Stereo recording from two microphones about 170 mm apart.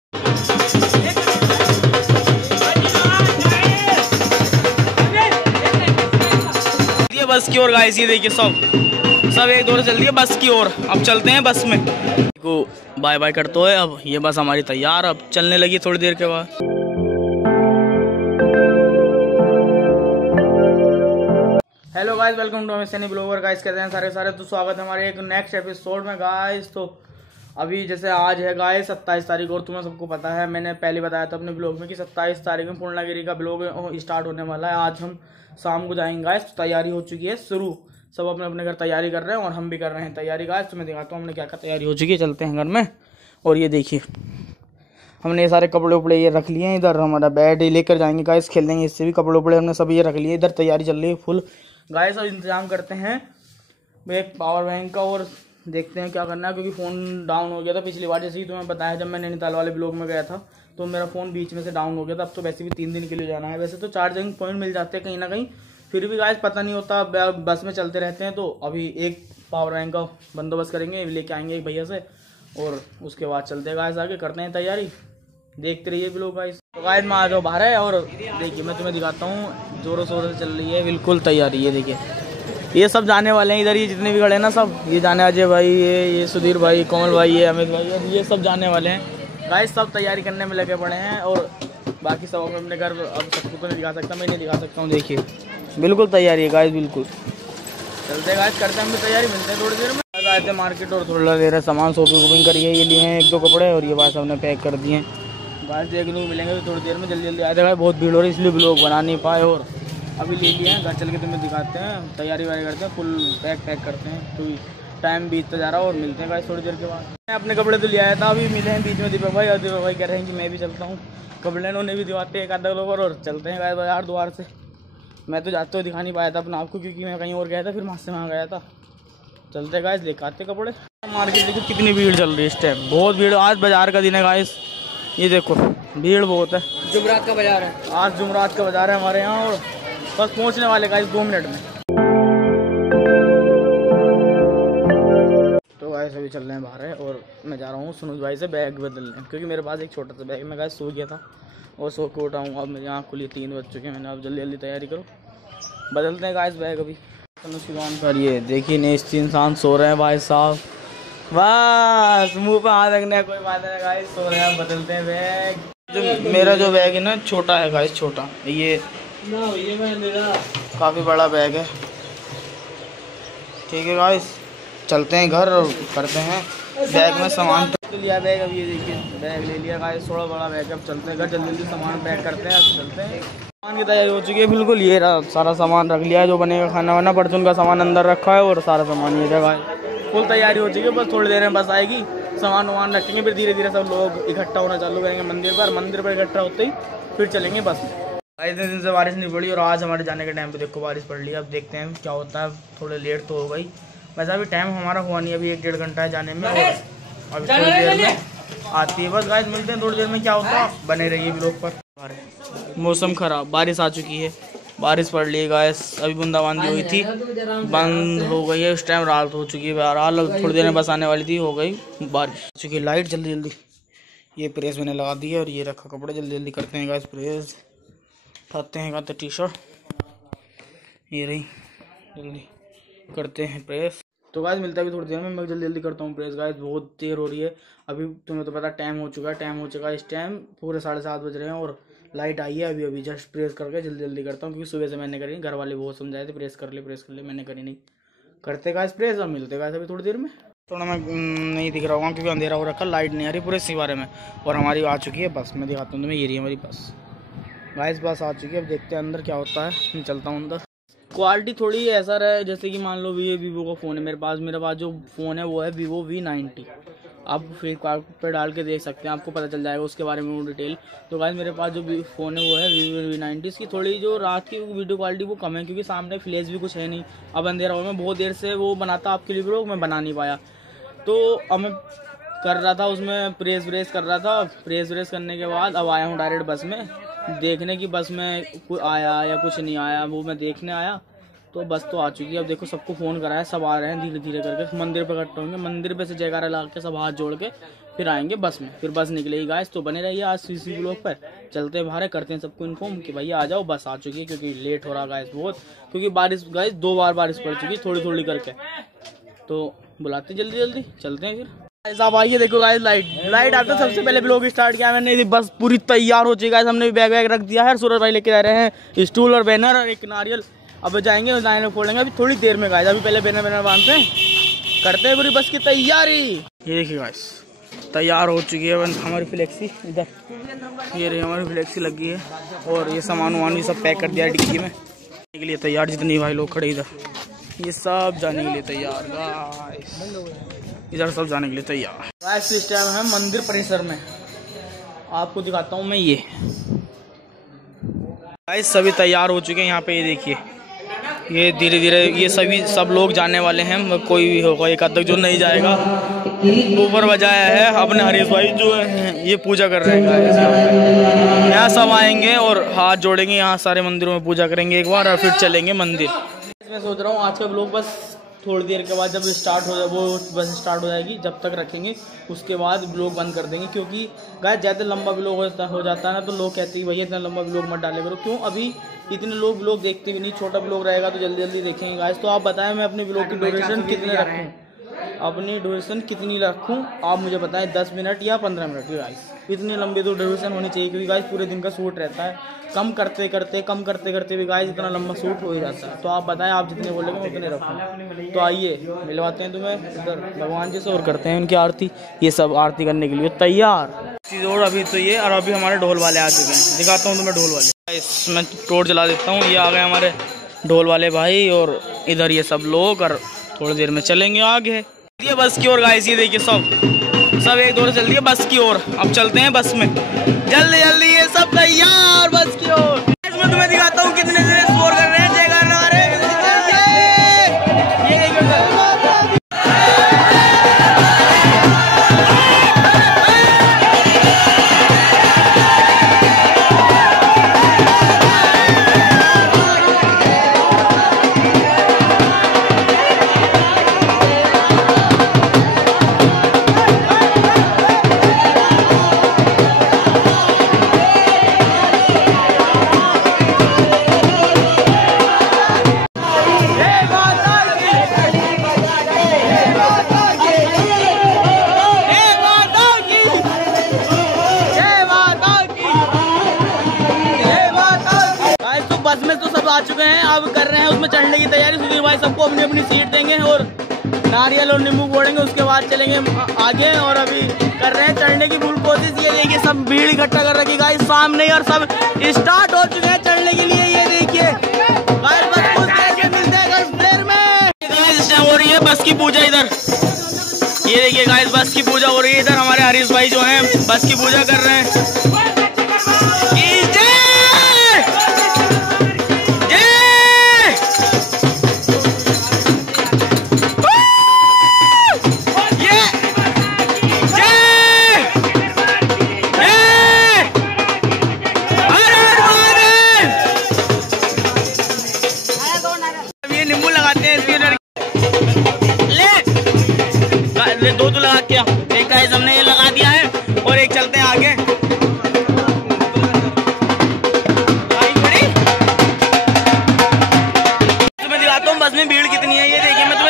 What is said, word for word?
बस की ओर गाइस, ये देखिए सब सब एक दौड़ चल रही है बस की ओर। अब चलते हैं बस में को बाय बाय करते हुए। अब ये बस हमारी तैयार, अब चलने लगी थोड़ी देर के बाद। Hello guys, welcome to Sunny blogger guys. कहते हैं सारे सारे तो स्वागत है हमारे एक नेक्स्ट एपिसोड में गाइस। तो अभी जैसे आज है गाइस सत्ताईस तारीख, और तुम्हें सबको पता है, मैंने पहले बताया था अपने ब्लॉग में कि सत्ताईस तारीख में पूर्णागिरी का ब्लॉग स्टार्ट होने वाला है। आज हम शाम को जाएंगे गाइस, तो तैयारी हो चुकी है शुरू, सब अपने अपने घर तैयारी कर रहे हैं और हम भी कर रहे हैं तैयारी गाइस। तो मैं दिखाता हूँ हमने क्या क्या तैयारी हो चुकी है। चलते हैं घर में, और ये देखिए हमने ये सारे कपड़े उपड़े ये रख लिए हैं। इधर हमारा बैट लेकर जाएंगे गाइस, खेल लेंगे इससे भी। कपड़े उपड़े हमने सब ये रख लिए, इधर तैयारी चल रही है फुल गाइस। अब इंतजाम करते हैं एक पावर बैंक का, और देखते हैं क्या करना है, क्योंकि फ़ोन डाउन हो गया था पिछली बार। जैसे ही तुम्हें बताया जब मैं नैनीताल वाले ब्लॉग में गया था तो मेरा फ़ोन बीच में से डाउन हो गया था। अब तो वैसे भी तीन दिन के लिए जाना है। वैसे तो चार्जिंग पॉइंट मिल जाते हैं कहीं ना कहीं, फिर भी गाइस पता नहीं होता, बस में चलते रहते हैं। तो अभी एक पावर बैंक का बंदोबस्त करेंगे, लेके आएंगे एक भैया से, और उसके बाद चलते हैं गाइस आगे, करते हैं तैयारी। देखते रहिए ब्लॉग गाइस। तो गाइस मैं आ जाओ बाहर है, और देखिए मैं तुम्हें दिखाता हूँ जोरों शोरों से चल रही है बिल्कुल तैयारी। ये देखिए ये सब जाने वाले हैं इधर, ये जितने भी खड़े हैं ना सब, ये जाने अजय भाई, ये ये सुधीर भाई, कोमल भाई, ये अमित भाई, ये सब जाने वाले हैं गाइस। सब तैयारी करने में लगे पड़े हैं, और बाकी सब अपने अपने घर। अब सबको तो नहीं दिखा सकता, मैं नहीं दिखा सकता हूँ। देखिए बिल्कुल तैयारी है गाइस, बिल्कुल। चलते गाइस, करते हैं हम भी तैयारी, मिलते हैं थोड़ी देर में। आए थे मार्केट और थोड़ा देर है सामान शॉपिंग वॉपिंग करिए, ये लिए हैं एक दो कपड़े, और ये बात हमने पैक कर दिए हैं गाइस। देखने को मिलेंगे तो थोड़ी देर में, जल्दी जल्दी आए थे गाइस, बहुत भीड़ हो रही इसलिए ब्लॉग बना नहीं पाए। और अभी ले लिए हैं, घर चल के तुम्हें दिखाते हैं, तैयारी वारी करते हैं, फुल पैक पैक करते हैं, क्योंकि टाइम बीतता जा रहा है। और मिलते हैं गाइस थोड़ी देर के बाद। मैं अपने कपड़े तो ले आया था, अभी मिले हैं बीच में दीपक भाई, और दीपक भाई कह रहे हैं कि मैं भी चलता हूँ कपड़े, उन्हें भी दिखाते हैं एक आधा लोग, और चलते हैं गाइस बाजार द्वार से। मैं तो जाते हुए दिखा नहीं पाया था अपना आपको, क्योंकि मैं कहीं और गया था, फिर वहाँ से वहाँ गया था। चलते गाइस दिखाते कपड़े। मार्केट देखो कितनी भीड़ चल रही है इस टाइम, बहुत भीड़। आज बाजार का दिन है गाइस, ये देखो भीड़ बहुत है। जुमरात का बाजार है आज, जुमरात का बाजार है हमारे यहाँ, और बस पहुँचने वाले गाइस दो मिनट में। तो गाइस अभी चल रहे हैं बाहर है, और मैं जा रहा हूँ सुनुज भाई से बैग बदलने, क्योंकि मेरे पास एक छोटा सा बैग में गाइस सो गया था, और सो के उठाऊँ। अब मेरी आँख खुली, तीन बज चुके हैं मैंने, अब जल्दी जल्दी तैयारी करो, बदलते हैं गाइस बैग अभी। उसकी दुकान पर ये देखिए नेस्टी इंसान सो रहे हैं भाई साहब, बस मुंह पे हाथ रखने कोई बात नहीं गाइस, सो रहे हैं। बदलते हैं बैग। जो मेरा जो बैग है ना छोटा है गाइस, छोटा ये काफ़ी बड़ा बैग है। ठीक है गाइस, चलते हैं घर और करते हैं बैग में सामान। तो लिया बैग, अब ये देखिए बैग ले लिया गाइस, थोड़ा बड़ा बैग। अब चलते हैं घर, जल्दी जल्दी सामान पैक करते हैं। अब चलते हैं, सामान की तैयारी हो चुकी है बिल्कुल। ये सारा सामान रख लिया है जो बनेगा खाना वाना, परचून का सामान अंदर रखा है, और सारा सामान ये जगह फुल तैयारी हो चुकी है। बस थोड़ी देर में बस आएगी, सामान वामान रखेंगे, फिर धीरे धीरे सब लोग इकट्ठा होना चालू करेंगे मंदिर पर। मंदिर पर इकट्ठा होते ही फिर चलेंगे बस में। इतने दिन से बारिश नहीं पड़ी, और आज हमारे जाने के टाइम पे देखो बारिश पड़ रही है। अब देखते हैं क्या होता है, थोड़े लेट तो हो गई, वैसे अभी टाइम हमारा हुआ नहीं, अभी एक डेढ़ घंटा है जाने में, और अभी थोड़ी देर में आती है बस गाइस। मिलते हैं थोड़ी देर में, क्या होता है बने रहिए ब्लॉग पर। मौसम खराब, बारिश आ चुकी है, बारिश पड़ रही है गाइस। अभी बूंदाबांदी हुई थी, बंद हो गई है, उस टाइम रात हो चुकी है, बहरहाल थोड़ी देर में बस आने वाली थी, हो गई बारिश चुकी। लाइट जल्दी जल्दी ये प्रेस मैंने लगा दी है, और ये रखा कपड़े, जल्दी जल्दी करते हैं गाइस प्रेस। खाते हैं खाते टी शर्ट ये रही, जल्दी करते हैं प्रेस। तो गाइस मिलता है अभी थोड़ी देर में, मैं जल्दी जल्दी करता हूँ प्रेस गाइस, बहुत देर हो रही है। अभी तुम्हें तो पता टाइम हो चुका है, टाइम हो चुका है इस टाइम पूरे साढ़े सात बज रहे हैं, और लाइट आई है अभी अभी जस्ट प्रेस करके जल्दी जल्दी करता हूँ, क्योंकि सुबह से मैंने करी, घर वाले बहुत समझाए थे प्रेस कर ले प्रेस कर ले, मैंने करी नहीं। करते गाइस प्रेस, और मिलते गाइस अभी थोड़ी देर में। थोड़ा मैं नहीं दिख रहा हूँ क्योंकि अंधेरा हो रखा, लाइट नहीं आ रही पूरे सिवारे में, और हमारी आ चुकी है बस। मैं दिखाता हूँ तुम्हें, ये रही हमारी बस गाइस, बस आ चुकी है। अब देखते हैं अंदर क्या होता है, मैं चलता हूँ अंदर। क्वालिटी थोड़ी ऐसा रहे, जैसे कि मान लो ये वीवो का फ़ोन है मेरे पास, मेरे पास जो फ़ोन है वो है वीवो वी नाइन्टी, आप फ्लिपकार्ट पर डाल के देख सकते हैं, आपको पता चल जाएगा उसके बारे में डिटेल। तो गाइस मेरे पास जो फ़ोन है वो है वीवो वी नाइन्टी। इसकी थोड़ी जो रात की वीडियो क्वालिटी वो कम है, क्योंकि सामने फ्लैश भी कुछ है नहीं। अब अंधेरा हो, मैं बहुत देर से वो बनाता आपके लिए वीडियो, मैं बना नहीं पाया। तो अब मैं कर रहा था उसमें प्रेस व्रेस कर रहा था। प्रेस व्रेस करने के बाद अब आया हूँ डायरेक्ट बस में देखने की बस में कुछ आया या कुछ नहीं आया, वो मैं देखने आया। तो बस तो आ चुकी है। अब देखो सबको फ़ोन करा है, सब आ रहे हैं धीरे धीरे करके। मंदिर पर इकट्ठे होंगे, मंदिर पे से जयकारा लगा के सब हाथ जोड़ के फिर आएंगे बस में, फिर बस निकलेगी गाइस। तो बने रहिए आज सीसी ब्लॉग पर। चलते हैं बाहर, करते हैं सबको इन्फॉर्म कि भैया आ जाओ, बस आ चुकी है। क्योंकि लेट हो रहा गाइस बहुत, क्योंकि बारिश गाइस दो बार बारिश पड़ चुकी थोड़ी थोड़ी करके। तो बुलाते जल्दी जल्दी, चलते हैं फिर। आप आइए, देखो गाइस लाइट लाइट आता। सबसे पहले ब्लॉग स्टार्ट किया मैंने, बस पूरी तैयार हो चुकी है। हमने भी बैग वैग रख दिया है। सूरज भाई लेके जा रहे हैं स्टूल और बैनर और एक नारियल। अब जाएंगे लाइन में फोड़ेंगे अभी थोड़ी देर में गाइस। अभी पहले बैनर बैनर बांधते हैं, करते हैं पूरी बस की तैयारी। ये देखिए गाइस तैयार हो चुकी है हमारी फ्लेक्सी। इधर ये रही हमारी फ्लेक्सी लगी है, और ये सामान वामान भी सब पैक कर दिया है डिक्की में। जाने के लिए तैयार जितने भाई लोग खड़े इधर, ये सब जाने के लिए तैयार गाइस। इधर सब जाने के लिए तैयार गाइस। इस टाइम है मंदिर परिसर में, आपको दिखाता हूँ मैं। ये गाइस सभी तैयार हो चुके हैं यहाँ पे। ये देखिए ये धीरे धीरे ये सभी सब लोग जाने वाले हैं। कोई भी होगा एक आध तक जो नहीं जाएगा। ऊपर बजाया है अपने हरीश भाई जो है, ये पूजा कर रहे हैं। यहाँ सब आएंगे और हाथ जोड़ेंगे, यहाँ सारे मंदिरों में पूजा करेंगे एक बार और फिर चलेंगे मंदिर। मैं सोच रहा हूँ आज का ब्लॉग बस थोड़ी देर के बाद जब स्टार्ट हो जाए, वो बस स्टार्ट हो जाएगी जब तक रखेंगे, उसके बाद ब्लॉग बंद कर देंगे। क्योंकि गाइस ज़्यादा लंबा ब्लॉग हो जाता है ना, तो लोग कहते हैं भैया इतना लंबा ब्लॉग मत डाले करो। क्यों, अभी इतने लोग ब्लॉग देखते भी नहीं। छोटा ब्लॉग रहेगा तो जल्दी जल्दी देखेंगे गाइस। तो आप बताएं मैं अपने ब्लॉग की ड्यूरेशन कितने रखूँ, अपनी ड्यूरेशन कितनी रखूँ आप मुझे बताएं, दस मिनट या पंद्रह मिनट गाइस। इतनी लंबी तो ड्यूरेशन होनी चाहिए, क्योंकि गाइस पूरे दिन का शूट रहता है। कम करते करते कम करते करते भी गाइस इतना लंबा शूट हो जाता है। तो आप बताएं आप जितने बोलेंगे उतने रखूँ। तो आइए मिलवाते हैं तुम्हें इधर भगवान जी से और करते हैं उनकी आरती। ये सब आरती करने के लिए तैयार चीज़। और अभी तो ये और अभी हमारे ढोल वाले आ चुके हैं, दिखाता हूँ तुम्हें ढोल वाले। मैं टोर्च जला देता हूँ। ये आ गए हमारे ढोल वाले भाई, और इधर ये सब लोग, और थोड़ी देर में चलेंगे आगे ये बस की ओर गाइस। ये देखिए सब सब एक दौर चल रही है बस की ओर। अब चलते हैं बस में जल्दी जल्दी। ये सब तैयार बस की ओर। मैं तुम्हें दिखाता हूँ कितने देर स्कोर कर रहे हैं जयकार लगा रहे हैं। बस में तो सब आ चुके हैं, अब कर रहे हैं उसमें चढ़ने की तैयारी। सुधीर भाई सबको अपनी अपनी सीट देंगे और नारियल और नींबू फोड़ेंगे, उसके बाद चलेंगे आगे। और अभी कर रहे हैं चढ़ने की फुल कोशिश। ये देखिए सब भीड़ इकट्ठा कर रखी गाइस सामने, और सब स्टार्ट हो चुके हैं चढ़ने के लिए। ये देखिए गाइस बस कुछ देर में मिलते हैं देर में। गाइस हो रही है बस की पूजा इधर। ये देखिए गाइस बस की पूजा हो रही है इधर। हमारे हरीश भाई जो है बस की पूजा कर रहे हैं। दो तो लगा के एक गाइस हमने ये लगा दिया है, और एक चलते हैं आगे। तुम्हें दिखाता हूँ बस में भीड़ कितनी है। ये देखिए मैं तुम्हें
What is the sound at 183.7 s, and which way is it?
A man's voice, 25° right (ahead or behind).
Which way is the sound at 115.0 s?
15° right (ahead or behind).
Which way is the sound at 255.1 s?
10° right (ahead or behind).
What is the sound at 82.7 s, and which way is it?
A man's voice, centre (ahead or behind).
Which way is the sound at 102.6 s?
Centre (ahead or behind).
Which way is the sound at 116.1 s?
20° right (ahead or behind).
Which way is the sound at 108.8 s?
Centre (ahead or behind).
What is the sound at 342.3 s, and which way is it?
Speech, 25° right (ahead or behind).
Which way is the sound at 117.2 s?
20° right (ahead or behind).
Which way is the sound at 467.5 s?
25° right (ahead or behind).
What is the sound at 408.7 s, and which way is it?
Speech, centre (ahead or behind).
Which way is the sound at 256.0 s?
70° right (ahead or behind).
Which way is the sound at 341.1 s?
15° right (ahead or behind).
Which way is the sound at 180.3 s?
20° right (ahead or behind).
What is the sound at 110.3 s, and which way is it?
Speech, 25° right (ahead or behind).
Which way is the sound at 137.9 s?
20° right (ahead or behind).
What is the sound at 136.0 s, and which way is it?
A man's voice, 20° left (ahead or behind).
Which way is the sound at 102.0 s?
25° right (ahead or behind).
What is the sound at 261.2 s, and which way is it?
A man's voice, 30° right (ahead or behind).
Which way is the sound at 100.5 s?
20° right (ahead or behind).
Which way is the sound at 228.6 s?
15° right (ahead or behind).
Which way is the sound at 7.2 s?
10° left (ahead or behind).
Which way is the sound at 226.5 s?
10° right (ahead or behind).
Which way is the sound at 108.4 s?
15° right (ahead or behind).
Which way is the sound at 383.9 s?
20° right (ahead or behind).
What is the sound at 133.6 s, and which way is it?
A man's voice, 55° left (ahead or behind).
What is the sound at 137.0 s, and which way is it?
Speech, 80° left.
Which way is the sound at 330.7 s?
20° right (ahead or behind).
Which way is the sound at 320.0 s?
25° right (ahead or behind).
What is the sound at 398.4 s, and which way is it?
A man's voice, 25° right (ahead or behind).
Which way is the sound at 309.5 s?
30° right (ahead or behind).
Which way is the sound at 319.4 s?
10° right (ahead or behind).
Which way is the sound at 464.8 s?
20° right (ahead or behind).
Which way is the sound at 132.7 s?
30° left (ahead or behind).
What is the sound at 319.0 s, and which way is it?
Speech, 25° right (ahead or behind).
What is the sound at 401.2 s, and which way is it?
A man's voice, 25° left (ahead or behind).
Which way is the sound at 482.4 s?
20° left (ahead or behind).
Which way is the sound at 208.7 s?
15° right (ahead or behind).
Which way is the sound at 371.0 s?
25° right (ahead or behind).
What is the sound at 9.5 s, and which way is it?
Speech, 20° right (ahead or behind).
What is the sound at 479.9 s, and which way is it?
Music, 15° left (ahead or behind).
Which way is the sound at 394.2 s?
20° right (ahead or behind).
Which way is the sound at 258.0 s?
20° right (ahead or behind).